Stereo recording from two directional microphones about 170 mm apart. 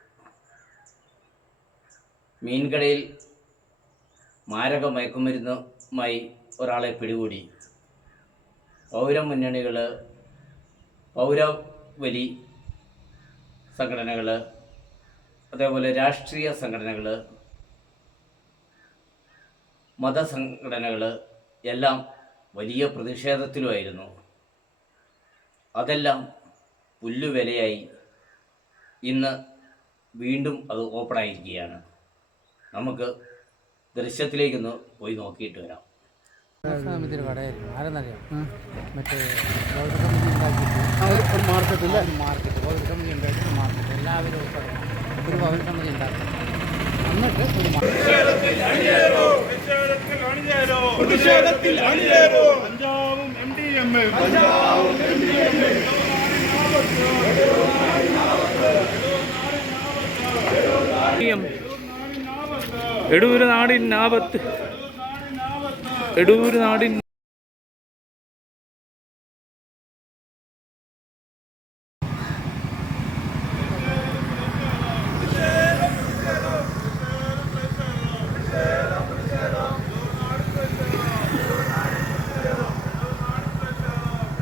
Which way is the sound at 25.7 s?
5° left (ahead or behind).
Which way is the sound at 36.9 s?
30° right (ahead or behind).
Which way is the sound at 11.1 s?
5° left (ahead or behind).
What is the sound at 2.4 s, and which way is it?
A man's voice, 5° left (ahead or behind).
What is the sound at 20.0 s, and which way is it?
Speech, 5° left (ahead or behind).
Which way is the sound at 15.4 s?
5° left (ahead or behind).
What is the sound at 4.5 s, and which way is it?
Speech, 5° left (ahead or behind).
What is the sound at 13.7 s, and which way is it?
A man's voice, 5° left (ahead or behind).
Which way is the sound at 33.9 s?
5° left (ahead or behind).